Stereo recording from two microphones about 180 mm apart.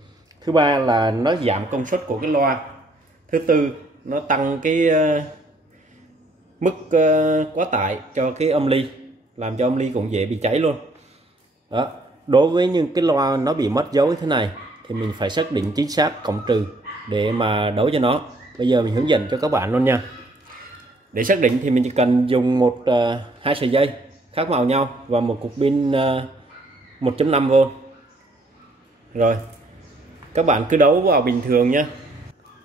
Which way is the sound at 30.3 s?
40° right (ahead or behind).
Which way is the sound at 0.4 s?
25° right (ahead or behind).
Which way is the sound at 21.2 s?
50° right (ahead or behind).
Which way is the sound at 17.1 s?
30° right (ahead or behind).